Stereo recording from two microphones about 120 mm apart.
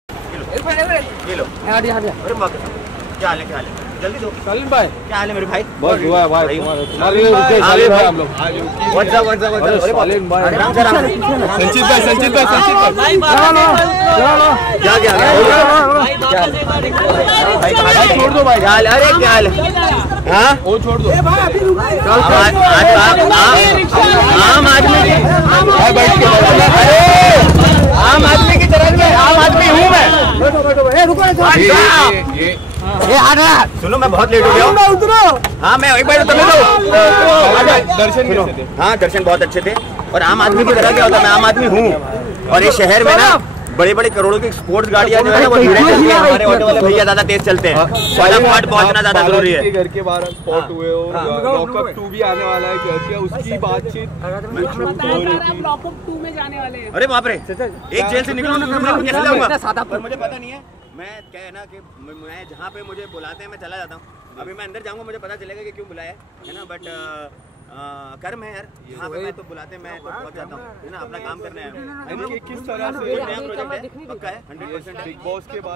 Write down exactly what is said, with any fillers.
kilo अरे क्या हाल है क्या हाल है जल्दी दो सलीम भाई क्या हाल है मेरे भाई बहुत दुआ है भाई तुम्हारे तुम्हारे भाई हम लोग व्हाट्सएप व्हाट्सएप व्हाट्सएप सलीम भाई राम राम संचित भाई संचित भाई संचित भाई क्या क्या भाई भाई छोड़ दो भाई क्या हाल अरे क्या हाल है हां वो छोड़ दो ए भाई अभी रुको आज आम आदमी भाई बैठ के अरे आम आदमी की तरह में आम आदमी हूं मैं बैठो बैठो ए रुको ये ये ए आ रहा सुनो मैं बहुत लेट हो गया हूं उतरो हां मैं वहीं बैठा तुम लोग दर्शन कैसे थे हां दर्शन बहुत अच्छे थे और आम आदमी की तरह क्या होता है मैं आम आदमी हूं और इस शहर में ना बड़ी बड़ी करोड़ों की स्पोर्ट्स गाड़ियां जो है ना वो धीरे चलती है हमारे ऑटो वाले भैया ज्यादा तेज चलते हैं फटाफट पहुंचना ज्यादा जरूरी है घर के बाहर स्पॉट हुए और लॉकअप टू भी आने वाला है क्या क्या उसकी बातचीत लॉकअप टू में जाने वाले हैं अरे बाप रे एक जेल से निकलूं मैं कैसे जाऊंगा पर मुझे पता नहीं है मैं क्या है ना कि मैं जहाँ पे मुझे बुलाते हैं मैं चला जाता हूँ अभी मैं अंदर जाऊँगा मुझे पता चलेगा कि क्यों बुलाया है ना बट कर्म है यार यहाँ पे मैं तो बुलाते हैं मैं तो पहुँच जाता हूँ है ना अपना काम करना है किस तरह से नया प्रोजेक्ट है पक्का है हंड्रेड परसेंट बिग बॉस के बाद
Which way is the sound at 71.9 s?
25° right (ahead or behind).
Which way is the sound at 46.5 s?
10° right (ahead or behind).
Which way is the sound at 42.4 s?
5° right (ahead or behind).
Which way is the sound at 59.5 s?
10° right (ahead or behind).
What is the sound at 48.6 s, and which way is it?
Speech, 5° left (ahead or behind).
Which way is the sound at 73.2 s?
Centre (ahead or behind).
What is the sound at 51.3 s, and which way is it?
Speech, 25° right (ahead or behind).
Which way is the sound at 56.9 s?
5° left (ahead or behind).